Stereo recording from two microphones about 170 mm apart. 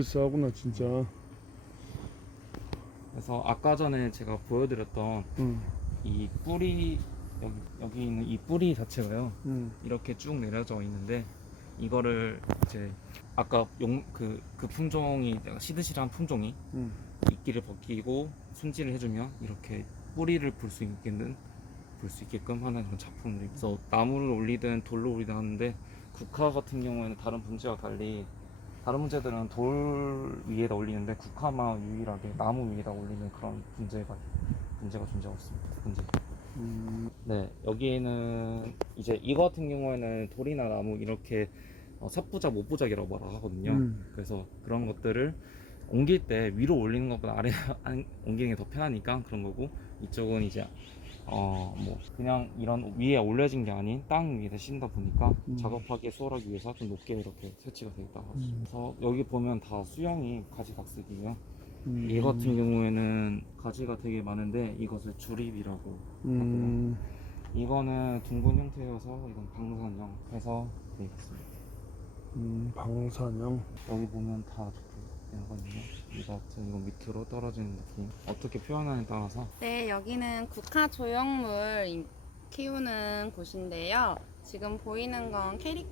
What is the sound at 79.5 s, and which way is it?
Speech, 50° left (ahead or behind).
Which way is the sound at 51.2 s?
50° left (ahead or behind).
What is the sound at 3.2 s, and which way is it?
Speech, 45° left (ahead or behind).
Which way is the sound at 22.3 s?
55° left (ahead or behind).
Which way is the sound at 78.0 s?
50° right (ahead or behind).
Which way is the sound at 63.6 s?
45° left (ahead or behind).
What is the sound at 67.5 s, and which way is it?
Speech, 50° left (ahead or behind).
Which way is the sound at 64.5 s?
40° left (ahead or behind).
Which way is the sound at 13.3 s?
65° left (ahead or behind).